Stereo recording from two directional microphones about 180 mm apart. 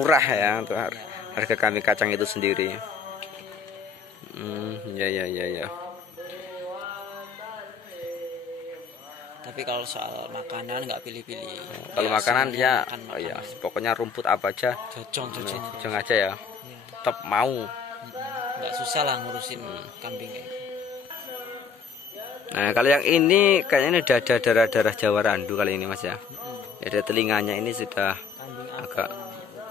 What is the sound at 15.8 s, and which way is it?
A man's voice, 5° right (ahead or behind).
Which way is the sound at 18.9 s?
55° right (ahead or behind).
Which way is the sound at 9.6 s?
55° right (ahead or behind).